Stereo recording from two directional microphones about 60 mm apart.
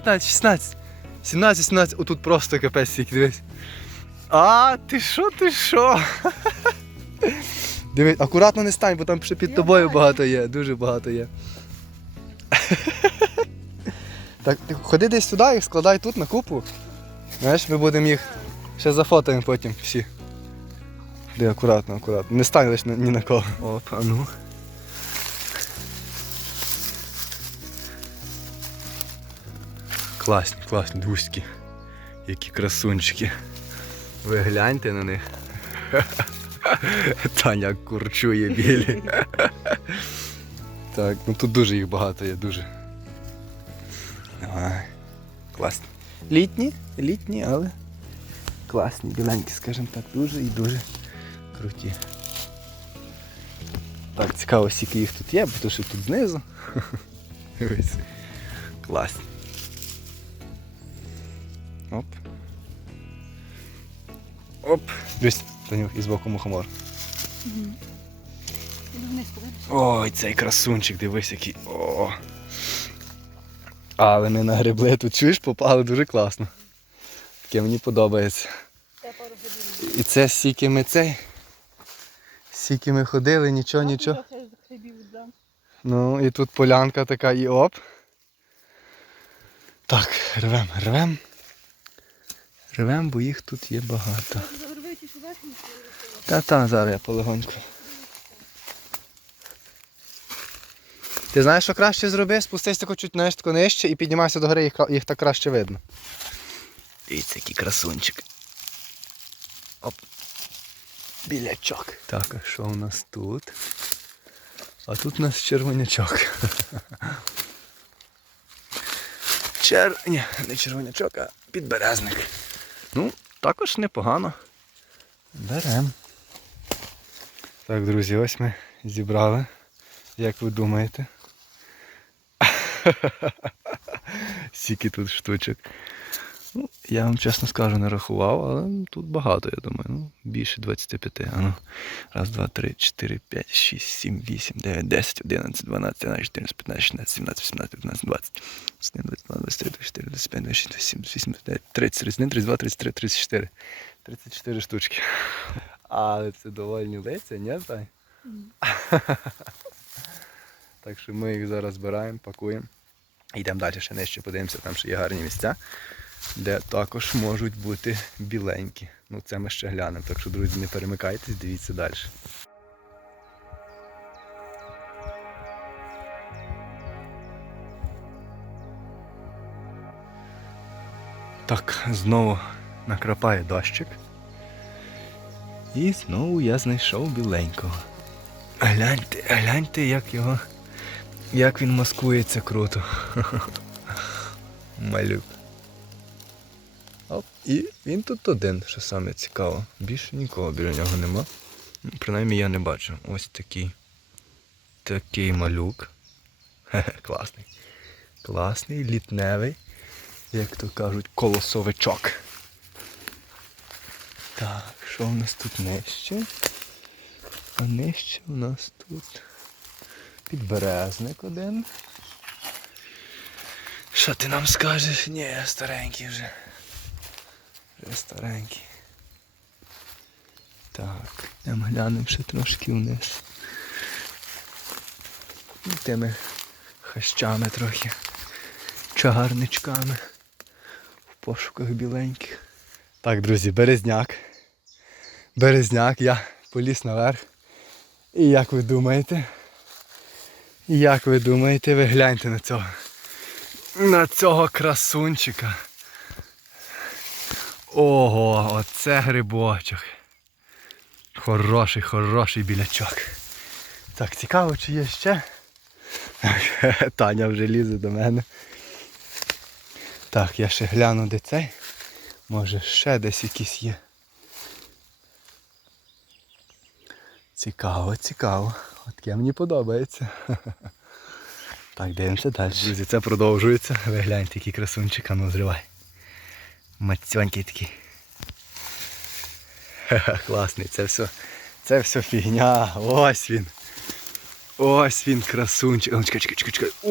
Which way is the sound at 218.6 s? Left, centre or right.
Left.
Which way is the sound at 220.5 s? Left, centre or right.
Right.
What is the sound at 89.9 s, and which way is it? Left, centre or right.
Speech, left.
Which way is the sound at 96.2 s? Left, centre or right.
Left.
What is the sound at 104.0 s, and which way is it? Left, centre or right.
Speech, left.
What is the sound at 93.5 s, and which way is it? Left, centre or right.
Speech, left.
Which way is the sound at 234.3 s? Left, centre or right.
Right.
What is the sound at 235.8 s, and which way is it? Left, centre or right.
Speech, left.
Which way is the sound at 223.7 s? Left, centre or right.
Left.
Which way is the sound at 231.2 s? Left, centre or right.
Left.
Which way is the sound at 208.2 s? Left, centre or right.
Left.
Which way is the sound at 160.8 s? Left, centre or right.
Left.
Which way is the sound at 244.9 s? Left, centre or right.
Right.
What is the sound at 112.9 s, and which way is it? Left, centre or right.
Speech, left.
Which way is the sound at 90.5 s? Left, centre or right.
Left.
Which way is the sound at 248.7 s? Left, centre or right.
Right.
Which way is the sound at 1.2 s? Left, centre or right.
Centre.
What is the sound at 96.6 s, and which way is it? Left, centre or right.
Speech, left.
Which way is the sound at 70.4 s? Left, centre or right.
Centre.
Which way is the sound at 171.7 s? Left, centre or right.
Centre.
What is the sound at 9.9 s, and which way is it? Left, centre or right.
A man's voice, centre.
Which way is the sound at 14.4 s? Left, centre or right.
Right.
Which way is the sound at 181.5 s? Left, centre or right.
Centre.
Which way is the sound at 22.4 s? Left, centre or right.
Left.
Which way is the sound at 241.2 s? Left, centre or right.
Right.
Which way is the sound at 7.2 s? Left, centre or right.
Left.